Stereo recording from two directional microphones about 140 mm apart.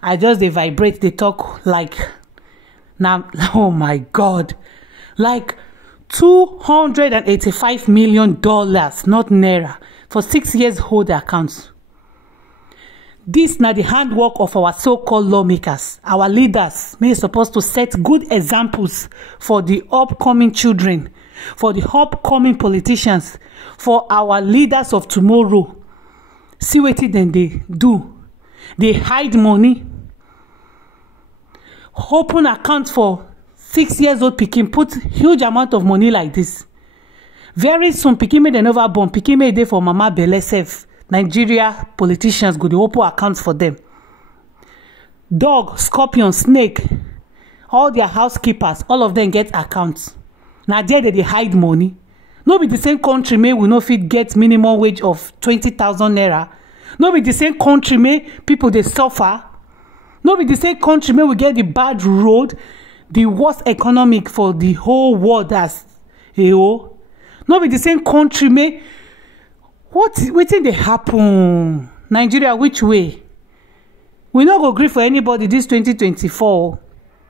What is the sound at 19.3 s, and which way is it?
Speech, 30° right (ahead or behind).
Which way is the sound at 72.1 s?
35° right (ahead or behind).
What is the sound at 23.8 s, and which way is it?
Speech, 25° right (ahead or behind).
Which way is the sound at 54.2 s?
50° right (ahead or behind).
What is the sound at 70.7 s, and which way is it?
Speech, 45° right (ahead or behind).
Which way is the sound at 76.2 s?
45° right (ahead or behind).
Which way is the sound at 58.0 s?
55° right (ahead or behind).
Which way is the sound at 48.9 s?
40° right (ahead or behind).